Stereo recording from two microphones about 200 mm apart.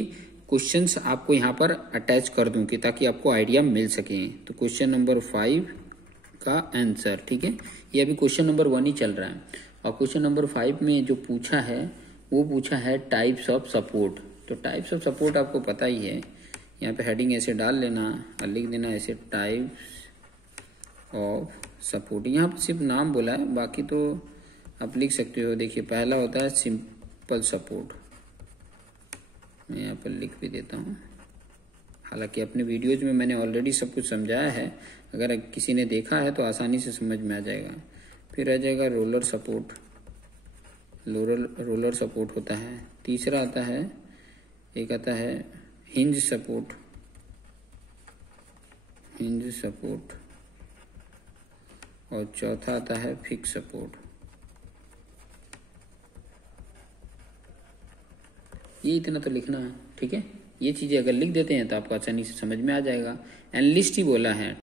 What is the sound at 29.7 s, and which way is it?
Speech, 60° right (ahead or behind).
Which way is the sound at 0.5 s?
45° right (ahead or behind).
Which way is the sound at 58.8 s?
60° right (ahead or behind).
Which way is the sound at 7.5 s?
50° right (ahead or behind).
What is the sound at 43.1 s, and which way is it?
Speech, 60° right (ahead or behind).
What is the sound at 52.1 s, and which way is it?
Speech, 60° right (ahead or behind).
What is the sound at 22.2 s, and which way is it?
Speech, 60° right (ahead or behind).